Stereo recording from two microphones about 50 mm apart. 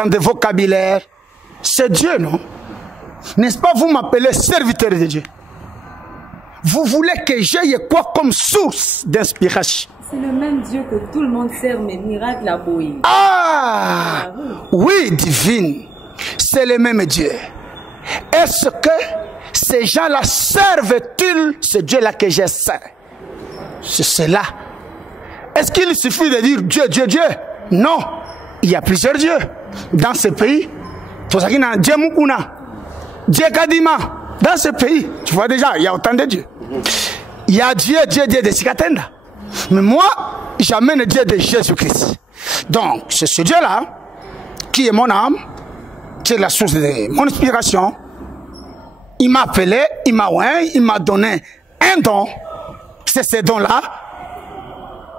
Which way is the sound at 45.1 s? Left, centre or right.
Centre.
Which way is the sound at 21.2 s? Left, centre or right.
Right.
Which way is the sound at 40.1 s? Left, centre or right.
Centre.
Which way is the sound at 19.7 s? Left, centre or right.
Right.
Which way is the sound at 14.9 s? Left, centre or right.
Right.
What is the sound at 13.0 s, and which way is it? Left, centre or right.
A woman's voice, centre.